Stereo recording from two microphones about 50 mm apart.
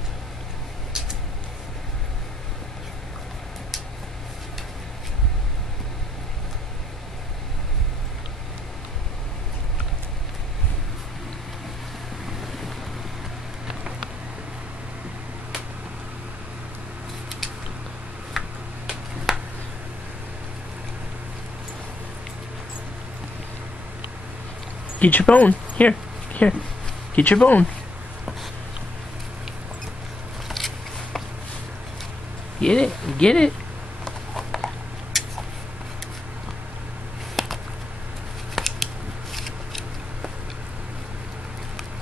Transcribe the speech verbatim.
Get your bone. Here. Here. Get your bone. Get it. Get it.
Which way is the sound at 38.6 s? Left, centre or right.
Centre.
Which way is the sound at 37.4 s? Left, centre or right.
Centre.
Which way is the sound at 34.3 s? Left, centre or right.
Centre.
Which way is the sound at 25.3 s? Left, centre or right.
Left.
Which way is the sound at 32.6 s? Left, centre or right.
Centre.